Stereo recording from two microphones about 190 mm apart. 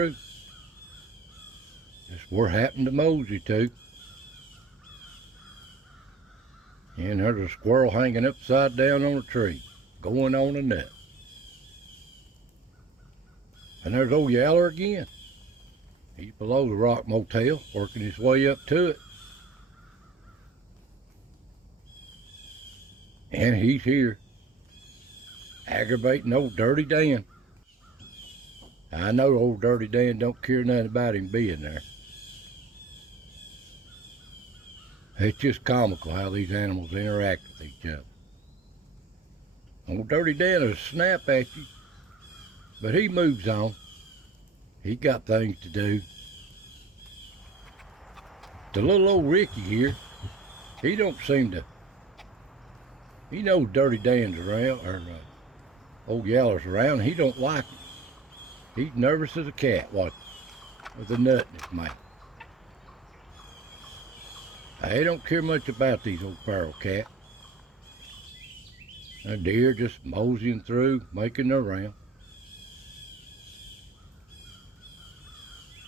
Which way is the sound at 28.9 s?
35° right (ahead or behind).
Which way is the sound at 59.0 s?
35° right (ahead or behind).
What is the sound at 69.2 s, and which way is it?
Speech, 40° right (ahead or behind).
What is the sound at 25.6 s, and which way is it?
Speech, 40° right (ahead or behind).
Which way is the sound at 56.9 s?
35° right (ahead or behind).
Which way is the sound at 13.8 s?
40° right (ahead or behind).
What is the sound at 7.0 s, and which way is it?
Speech, 40° right (ahead or behind).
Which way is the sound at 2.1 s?
35° right (ahead or behind).